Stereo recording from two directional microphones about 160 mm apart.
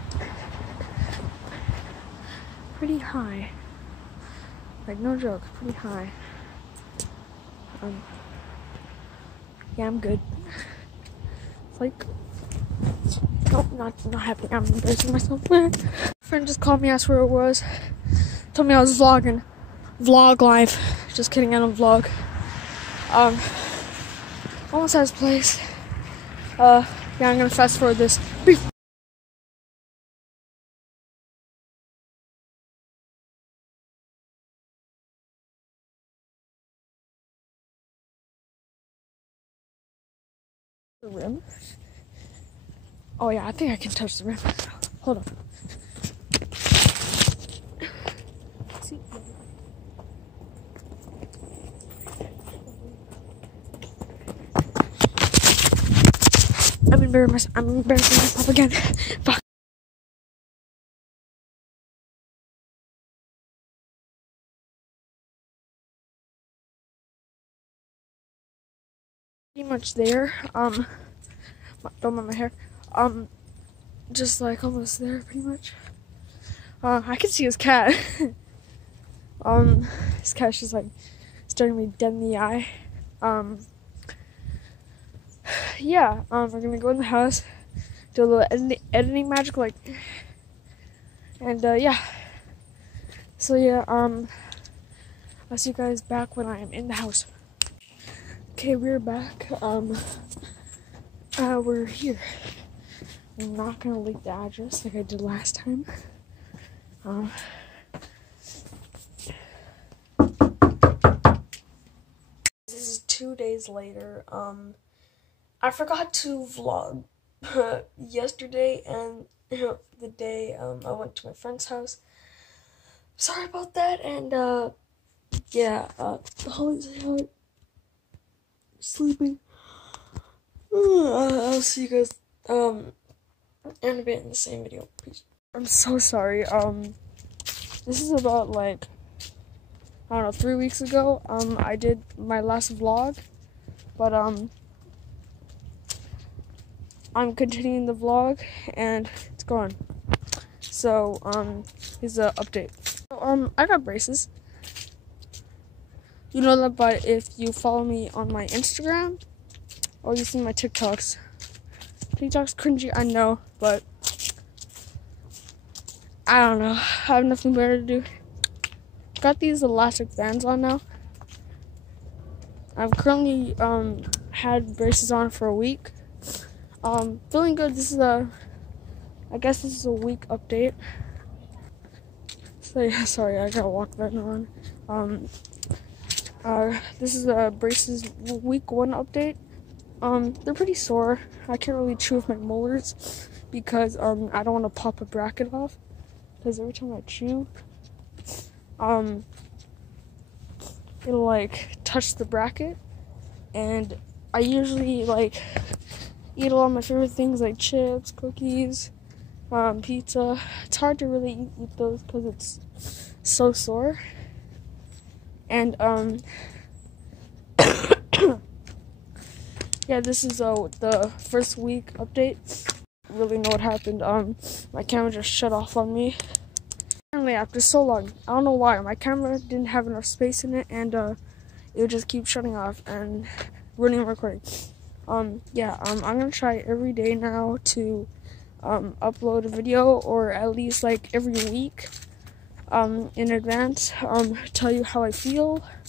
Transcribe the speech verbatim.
Pretty high. Like, no joke, pretty high. Um, yeah, I'm good. It's like, nope, not, not happy. I'm embarrassing myself. My friend just called me, asked where it was. Told me I was vlogging. Vlog live. Just kidding, I don't vlog. Um, almost at his place. Uh, yeah, I'm gonna fast forward this. The rim? Oh yeah, I think I can touch the rim. Hold on. See? I'm embarrassing. I'm embarrassing myself again. Fuck. Pretty much there. Um, don't mind my hair. Um, just like almost there, pretty much. Uh, I can see his cat. um, his cat's just like staring me dead in the eye. Um. Yeah, um, we're gonna go in the house, do a little editing, editing magic, like, and, uh, yeah, so, yeah, um, I'll see you guys back when I am in the house. Okay, we're back, um, uh, we're here. I'm not gonna leak the address like I did last time. Um, this is two days later, um, I forgot to vlog yesterday and the day um, I went to my friend's house. Sorry about that, and uh, yeah, uh, Holly's out sleeping. Uh, I'll see you guys um, in a bit in the same video. Peace. I'm so sorry. Um, this is about like I don't know, three weeks ago. Um, I did my last vlog, but um. I'm continuing the vlog, and it's gone. So, um, here's the update. So, um, I got braces. You know that, but if you follow me on my Instagram, or you see my TikToks. TikTok's cringy, I know, but I don't know. I have nothing better to do. Got these elastic bands on now. I've currently, um, had braces on for a week. Um, feeling good. This is a, I guess this is a week update. So yeah, sorry, I gotta walk that on. Um, uh, this is a braces week one update. Um, they're pretty sore. I can't really chew with my molars because, um, I don't want to pop a bracket off. Because every time I chew, um, it'll, like, touch the bracket. And I usually, like, eat a lot of my favorite things like chips, cookies, um, pizza. It's hard to really eat, eat those because it's so sore. And, um, yeah, this is uh, the first week update. I really know what happened. Um, my camera just shut off on me. Apparently, after so long, I don't know why, my camera didn't have enough space in it, and uh, it would just keep shutting off and ruining recording. Um, yeah, um, I'm gonna try every day now to, um, upload a video, or at least, like, every week, um, in advance, um, tell you how I feel,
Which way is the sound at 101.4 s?
10° left (ahead or behind).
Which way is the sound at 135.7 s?
15° left (ahead or behind).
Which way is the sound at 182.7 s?
20° left (ahead or behind).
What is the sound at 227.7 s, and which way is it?
A woman's voice, 20° left (ahead or behind).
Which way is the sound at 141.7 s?
25° left (ahead or behind).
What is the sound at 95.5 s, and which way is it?
A woman's voice, 20° left (ahead or behind).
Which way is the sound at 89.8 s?
10° left (ahead or behind).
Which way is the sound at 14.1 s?
15° left (ahead or behind).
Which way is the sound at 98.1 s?
15° left (ahead or behind).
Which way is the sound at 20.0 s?
45° left (ahead or behind).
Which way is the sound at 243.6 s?
20° left (ahead or behind).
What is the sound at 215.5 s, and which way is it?
A woman's voice, 20° left (ahead or behind).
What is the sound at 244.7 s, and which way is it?
A woman's voice, 20° left (ahead or behind).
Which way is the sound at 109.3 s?
20° left (ahead or behind).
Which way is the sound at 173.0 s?
25° left (ahead or behind).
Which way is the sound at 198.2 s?
20° left (ahead or behind).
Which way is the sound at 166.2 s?
30° left (ahead or behind).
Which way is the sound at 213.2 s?
20° left (ahead or behind).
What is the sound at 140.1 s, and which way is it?
A woman's voice, 25° left (ahead or behind).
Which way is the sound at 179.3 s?
10° left (ahead or behind).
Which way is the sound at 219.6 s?
70° right (ahead or behind).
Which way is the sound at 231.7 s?
5° left (ahead or behind).